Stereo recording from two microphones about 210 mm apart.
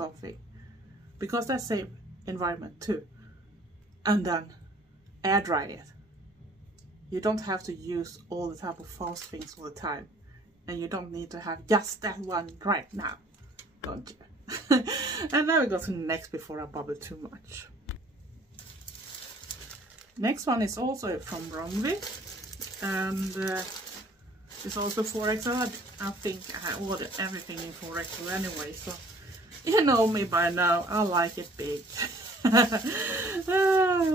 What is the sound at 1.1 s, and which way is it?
Speech, 15° right (ahead or behind).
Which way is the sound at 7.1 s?
15° right (ahead or behind).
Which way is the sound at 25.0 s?
15° right (ahead or behind).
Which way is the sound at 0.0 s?
15° right (ahead or behind).